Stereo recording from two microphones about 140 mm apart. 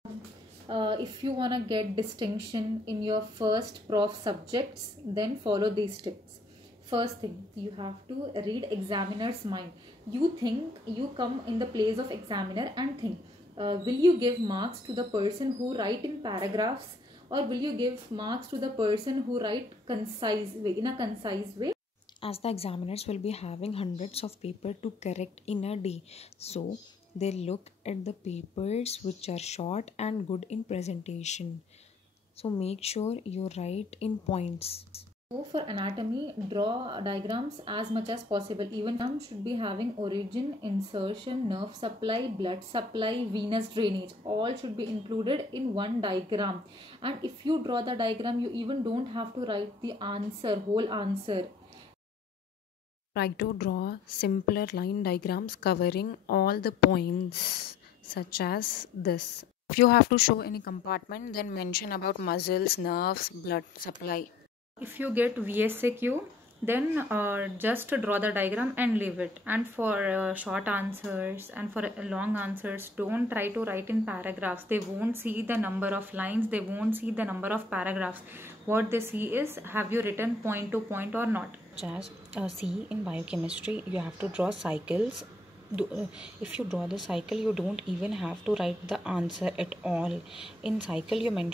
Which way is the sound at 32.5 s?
45° left (ahead or behind).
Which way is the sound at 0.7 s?
35° right (ahead or behind).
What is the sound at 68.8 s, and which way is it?
A woman's voice, 15° right (ahead or behind).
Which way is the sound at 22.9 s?
45° left (ahead or behind).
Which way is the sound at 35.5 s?
35° right (ahead or behind).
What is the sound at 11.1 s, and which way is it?
Speech, 30° right (ahead or behind).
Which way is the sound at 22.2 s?
45° left (ahead or behind).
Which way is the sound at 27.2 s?
50° left (ahead or behind).